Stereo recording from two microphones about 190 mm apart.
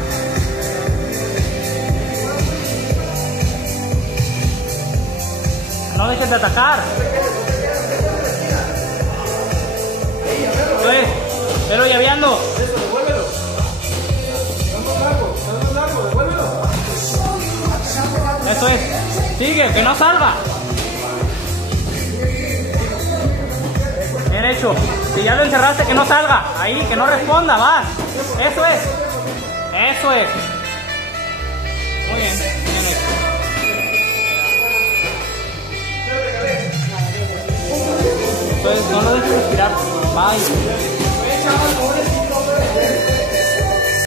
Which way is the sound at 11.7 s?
25° left (ahead or behind).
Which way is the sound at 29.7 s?
25° left (ahead or behind).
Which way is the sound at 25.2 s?
15° left (ahead or behind).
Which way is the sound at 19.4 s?
30° left (ahead or behind).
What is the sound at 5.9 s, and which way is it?
Music, 20° left (ahead or behind).